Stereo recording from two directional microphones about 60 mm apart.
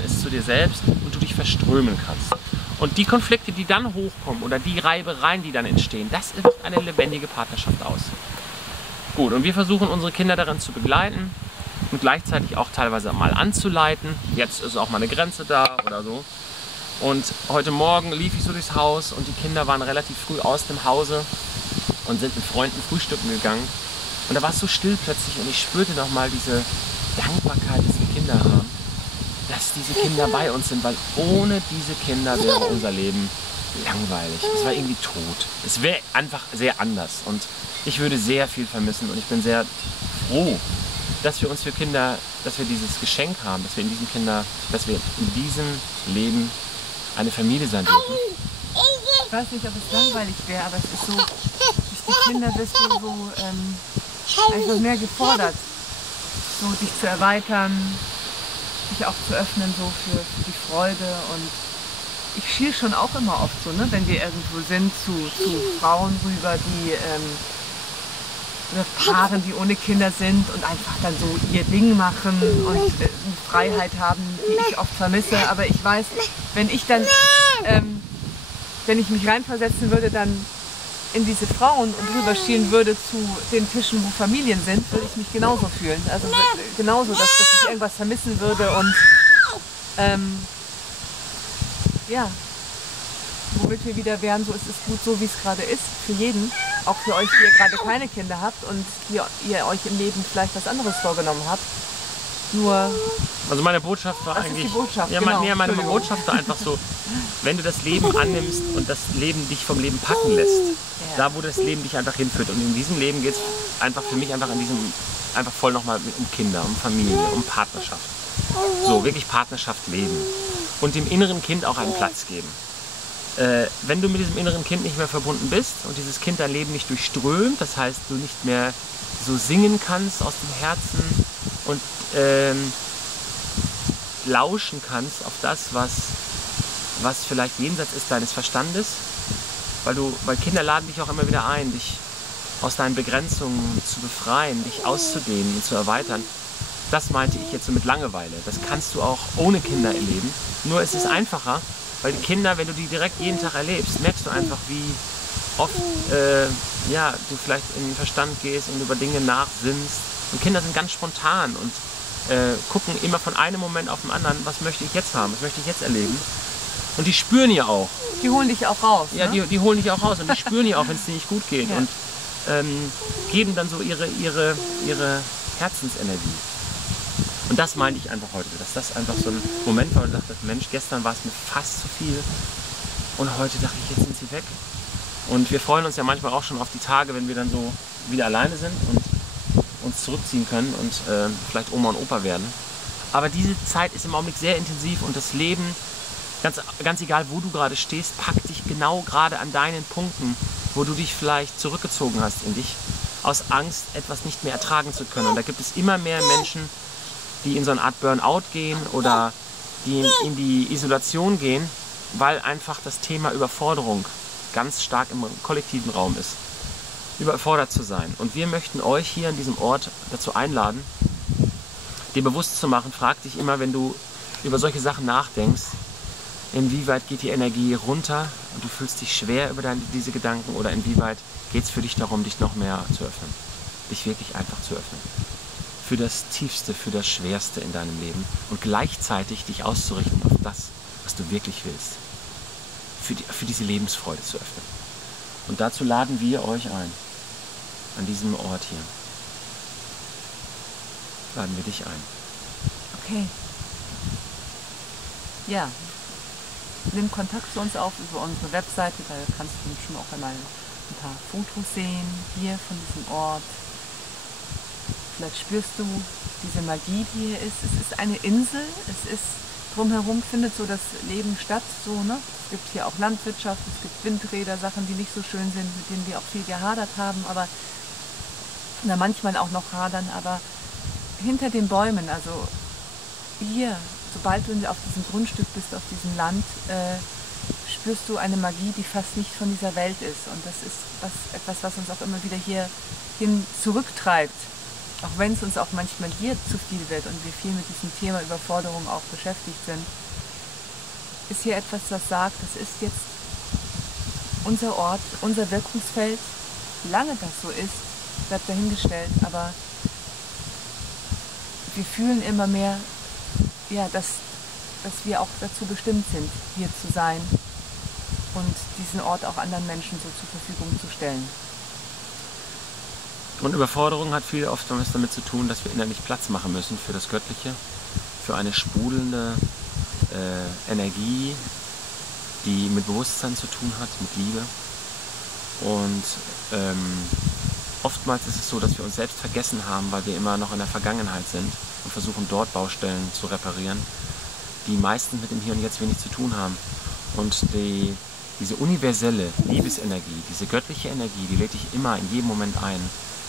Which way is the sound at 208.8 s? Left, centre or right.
Centre.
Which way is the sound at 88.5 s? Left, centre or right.
Left.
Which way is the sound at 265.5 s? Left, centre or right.
Left.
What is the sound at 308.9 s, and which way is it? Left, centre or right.
Speech, centre.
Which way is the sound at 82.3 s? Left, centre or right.
Centre.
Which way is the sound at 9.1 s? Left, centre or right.
Centre.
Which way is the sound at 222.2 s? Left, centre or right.
Centre.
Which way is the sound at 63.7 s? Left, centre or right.
Centre.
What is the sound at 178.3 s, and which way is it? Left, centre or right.
Speech, centre.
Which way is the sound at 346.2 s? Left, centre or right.
Centre.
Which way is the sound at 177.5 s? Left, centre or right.
Centre.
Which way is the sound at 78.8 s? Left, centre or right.
Left.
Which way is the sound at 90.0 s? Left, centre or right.
Left.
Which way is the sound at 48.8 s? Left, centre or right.
Right.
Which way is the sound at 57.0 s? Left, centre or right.
Centre.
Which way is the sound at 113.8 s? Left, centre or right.
Centre.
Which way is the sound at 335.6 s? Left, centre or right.
Centre.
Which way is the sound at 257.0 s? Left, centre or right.
Centre.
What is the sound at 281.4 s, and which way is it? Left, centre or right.
Speech, centre.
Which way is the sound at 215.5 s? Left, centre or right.
Centre.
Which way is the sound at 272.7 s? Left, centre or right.
Centre.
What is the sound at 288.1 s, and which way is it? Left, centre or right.
Speech, centre.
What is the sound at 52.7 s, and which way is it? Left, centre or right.
Speech, right.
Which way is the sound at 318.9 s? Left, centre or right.
Centre.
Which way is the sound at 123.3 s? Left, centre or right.
Centre.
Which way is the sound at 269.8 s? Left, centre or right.
Centre.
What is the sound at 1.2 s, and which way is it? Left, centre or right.
Speech, centre.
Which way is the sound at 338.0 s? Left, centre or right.
Centre.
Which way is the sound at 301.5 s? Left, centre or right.
Centre.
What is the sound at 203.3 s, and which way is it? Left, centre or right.
Speech, centre.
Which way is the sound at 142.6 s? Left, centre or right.
Centre.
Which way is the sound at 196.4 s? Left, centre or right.
Centre.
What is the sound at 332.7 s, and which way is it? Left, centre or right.
Speech, centre.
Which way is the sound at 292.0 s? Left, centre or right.
Centre.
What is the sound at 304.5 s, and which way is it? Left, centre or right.
Speech, left.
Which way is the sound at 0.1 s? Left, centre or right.
Centre.